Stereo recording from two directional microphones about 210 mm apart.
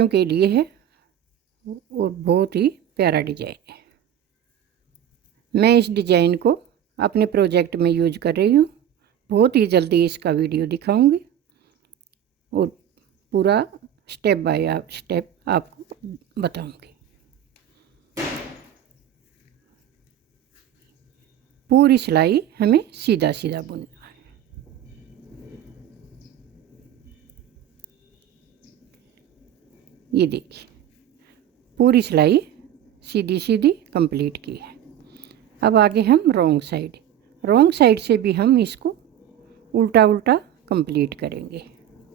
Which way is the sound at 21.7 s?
50° right (ahead or behind).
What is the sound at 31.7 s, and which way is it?
Speech, 50° right (ahead or behind).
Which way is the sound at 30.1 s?
50° right (ahead or behind).